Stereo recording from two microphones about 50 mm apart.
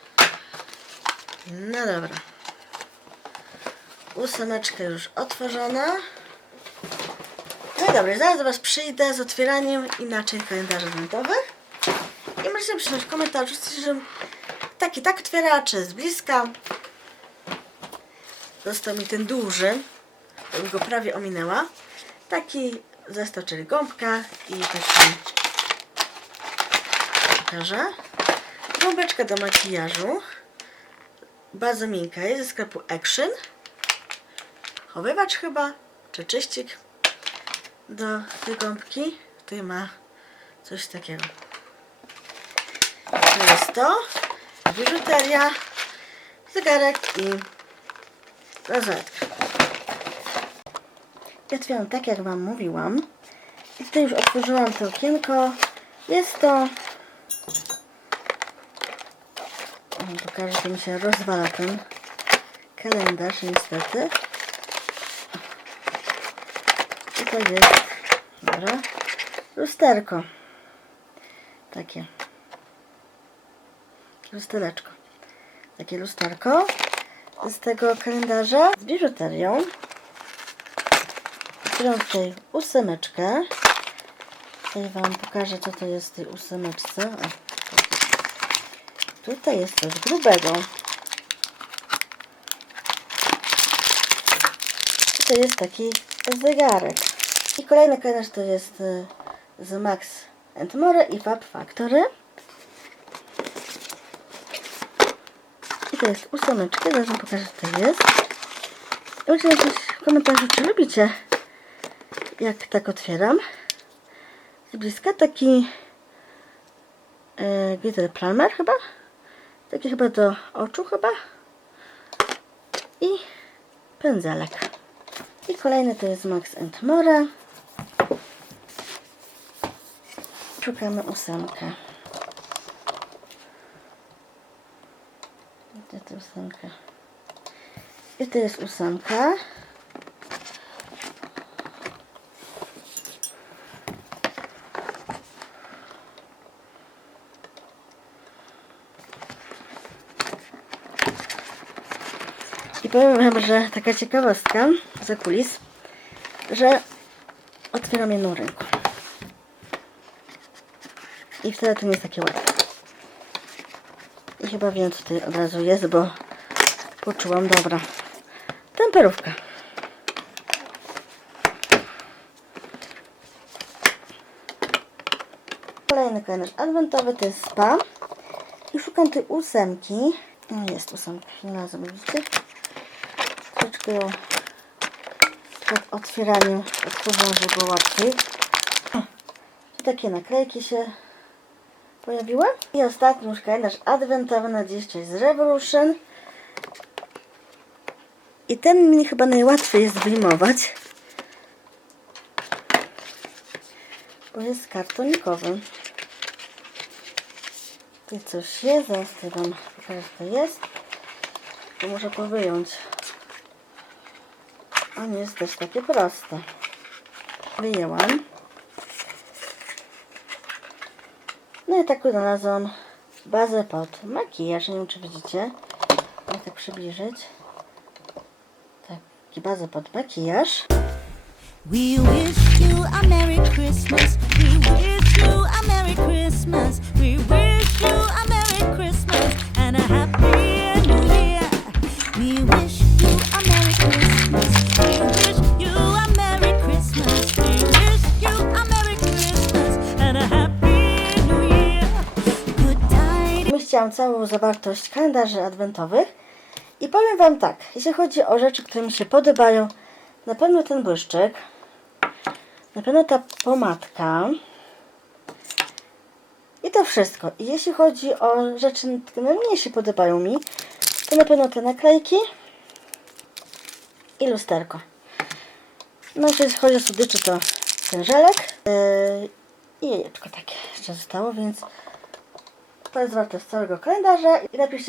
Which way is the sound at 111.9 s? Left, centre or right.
Centre.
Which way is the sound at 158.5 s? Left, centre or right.
Left.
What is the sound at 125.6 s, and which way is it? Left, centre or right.
Speech, left.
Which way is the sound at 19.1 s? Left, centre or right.
Centre.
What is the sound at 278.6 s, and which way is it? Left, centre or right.
Speech, left.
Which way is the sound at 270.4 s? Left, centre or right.
Centre.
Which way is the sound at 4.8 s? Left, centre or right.
Centre.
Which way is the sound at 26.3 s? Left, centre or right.
Centre.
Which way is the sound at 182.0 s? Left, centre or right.
Centre.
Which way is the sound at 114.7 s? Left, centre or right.
Left.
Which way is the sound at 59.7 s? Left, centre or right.
Centre.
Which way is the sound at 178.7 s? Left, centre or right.
Left.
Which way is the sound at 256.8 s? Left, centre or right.
Left.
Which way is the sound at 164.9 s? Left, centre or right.
Left.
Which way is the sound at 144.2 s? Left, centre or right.
Centre.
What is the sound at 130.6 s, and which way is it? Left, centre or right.
Speech, left.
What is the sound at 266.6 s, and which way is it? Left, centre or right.
Speech, left.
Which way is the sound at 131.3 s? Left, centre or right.
Left.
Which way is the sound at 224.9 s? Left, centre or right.
Left.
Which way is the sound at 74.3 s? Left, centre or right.
Left.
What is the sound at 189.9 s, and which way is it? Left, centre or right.
Speech, left.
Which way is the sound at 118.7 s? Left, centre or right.
Left.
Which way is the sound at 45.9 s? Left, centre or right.
Centre.